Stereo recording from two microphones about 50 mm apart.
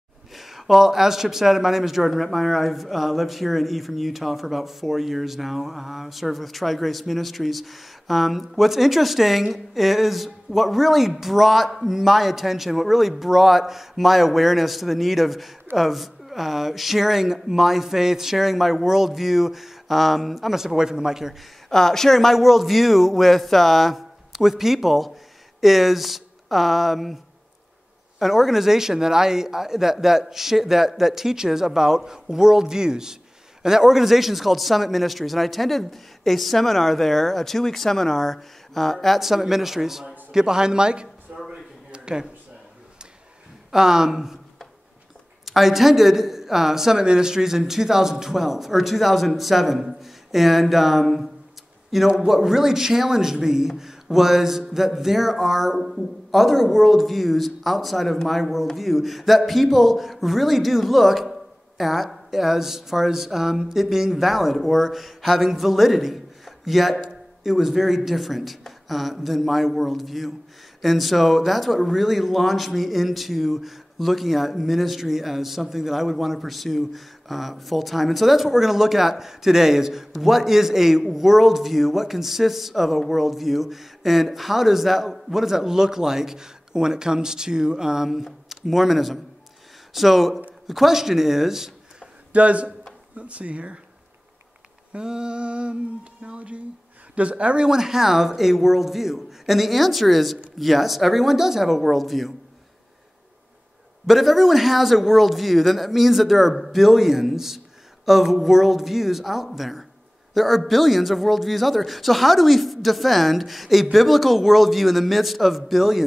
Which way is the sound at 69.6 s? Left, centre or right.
Centre.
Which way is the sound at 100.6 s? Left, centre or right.
Centre.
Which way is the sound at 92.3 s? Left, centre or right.
Right.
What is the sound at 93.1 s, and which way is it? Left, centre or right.
Speech, right.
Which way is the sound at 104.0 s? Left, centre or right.
Centre.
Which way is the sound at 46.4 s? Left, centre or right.
Centre.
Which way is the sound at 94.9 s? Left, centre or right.
Centre.